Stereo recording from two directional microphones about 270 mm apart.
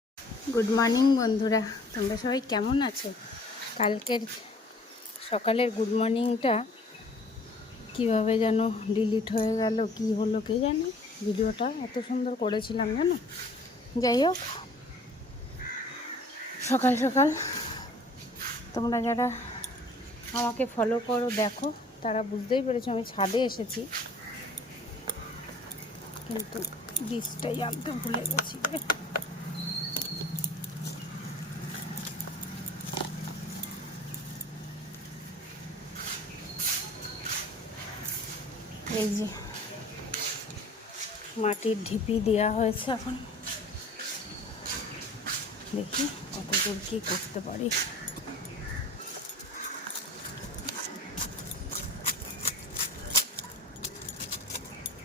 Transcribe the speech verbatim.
Good morning বন্ধুরা, তোমরা সবাই কেমন আছো? কালকের সকালের গুড মর্নিংটা কীভাবে যেন ডিলিট হয়ে গেল, কি হলো কে জানে। ভিডিওটা এত সুন্দর করেছিলাম জানো। যাই হোক, সকাল সকাল তোমরা যারা আমাকে ফলো করো দেখো, তারা বুঝতেই পেরেছো আমি ছাদে এসেছি, কিন্তু ডিশটাই আনতে ভুলে গেছি। এই যে মাটির ঢিপি দেওয়া হয়েছে, এখন দেখি কতদূর কি করতে পারি।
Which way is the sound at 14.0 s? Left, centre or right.
Centre.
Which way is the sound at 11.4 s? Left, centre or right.
Left.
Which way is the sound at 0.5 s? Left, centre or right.
Centre.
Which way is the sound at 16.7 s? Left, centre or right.
Centre.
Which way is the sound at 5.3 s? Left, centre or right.
Left.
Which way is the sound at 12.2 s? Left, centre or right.
Left.